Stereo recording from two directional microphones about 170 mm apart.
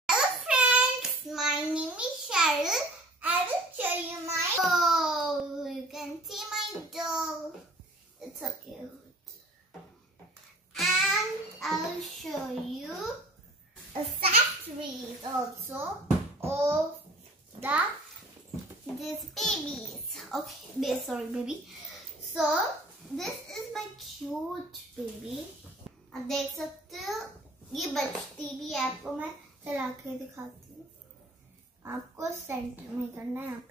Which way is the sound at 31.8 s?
15° right (ahead or behind).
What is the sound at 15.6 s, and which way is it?
Speech, 15° right (ahead or behind).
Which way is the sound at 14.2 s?
35° right (ahead or behind).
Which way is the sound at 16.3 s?
15° right (ahead or behind).